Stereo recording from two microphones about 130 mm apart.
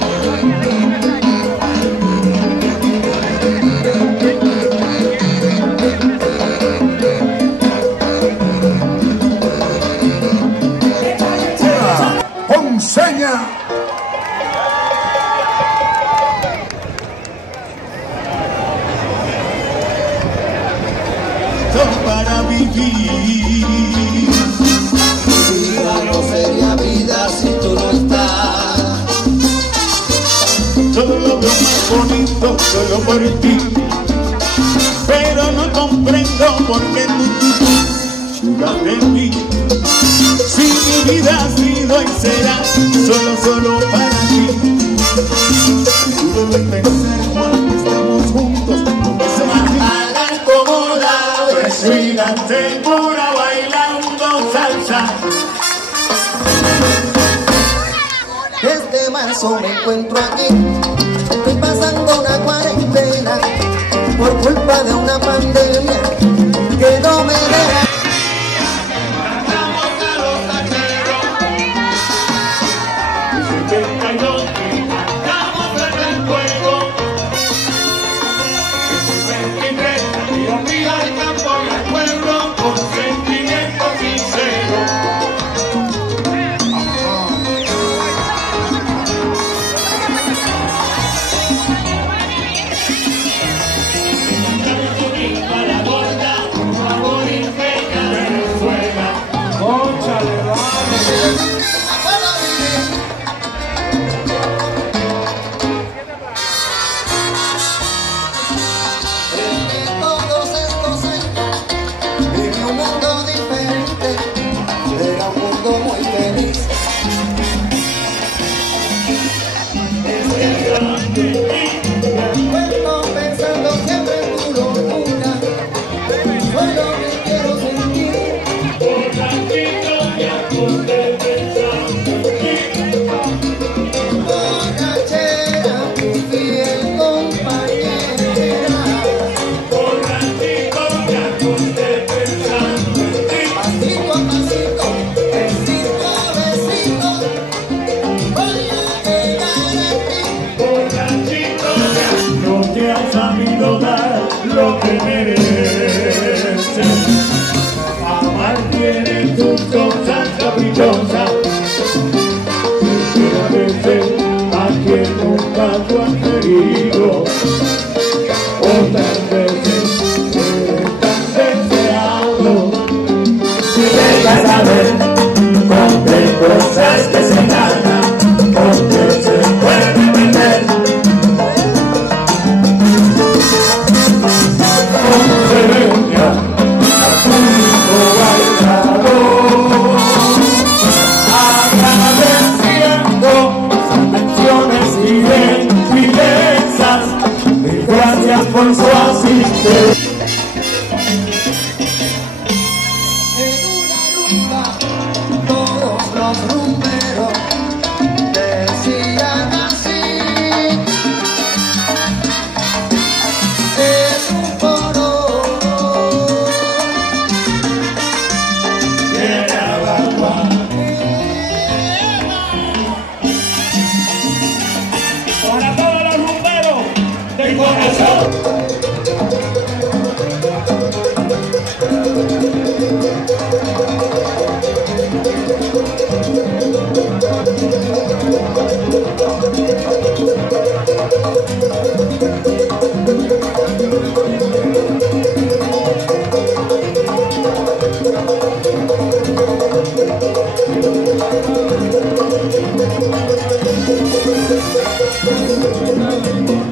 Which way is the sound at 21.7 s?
5° left (ahead or behind).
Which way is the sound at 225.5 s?
90° right.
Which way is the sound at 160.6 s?
5° right (ahead or behind).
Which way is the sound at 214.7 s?
5° left (ahead or behind).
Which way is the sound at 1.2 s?
30° right (ahead or behind).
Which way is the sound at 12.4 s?
20° left (ahead or behind).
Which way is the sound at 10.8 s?
25° left (ahead or behind).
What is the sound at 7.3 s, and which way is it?
Music, 15° left (ahead or behind).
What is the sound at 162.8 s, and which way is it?
Salsa music, 10° right (ahead or behind).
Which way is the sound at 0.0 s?
50° right (ahead or behind).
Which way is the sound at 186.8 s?
15° left (ahead or behind).